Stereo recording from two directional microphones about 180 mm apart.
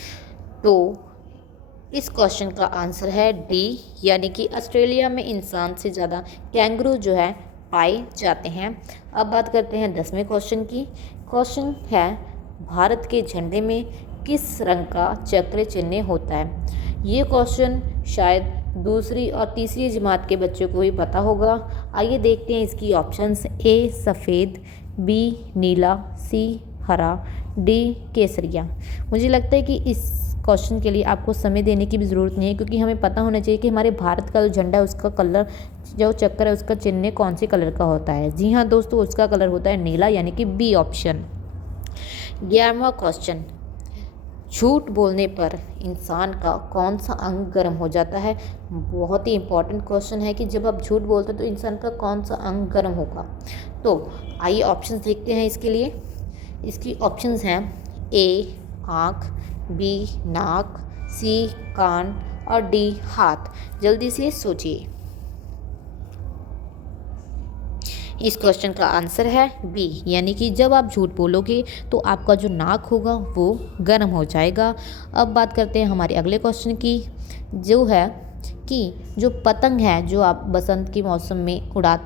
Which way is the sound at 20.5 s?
25° left (ahead or behind).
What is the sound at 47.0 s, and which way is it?
A woman's voice, 30° left (ahead or behind).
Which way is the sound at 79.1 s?
25° left (ahead or behind).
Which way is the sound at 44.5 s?
35° left (ahead or behind).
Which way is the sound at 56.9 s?
35° left (ahead or behind).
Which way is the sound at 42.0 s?
50° left (ahead or behind).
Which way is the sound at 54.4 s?
35° left (ahead or behind).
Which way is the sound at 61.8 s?
35° left (ahead or behind).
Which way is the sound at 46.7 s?
15° left (ahead or behind).